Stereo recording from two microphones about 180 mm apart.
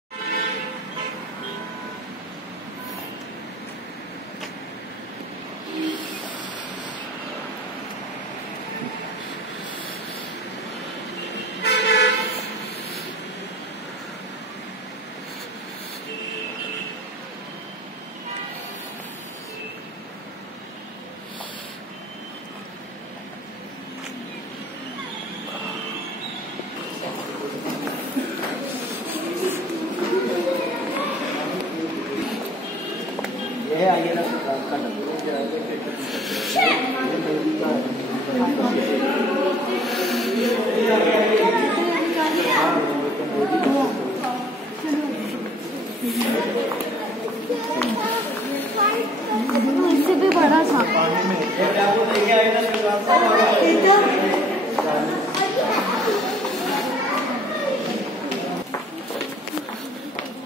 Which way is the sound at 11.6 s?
70° left (ahead or behind).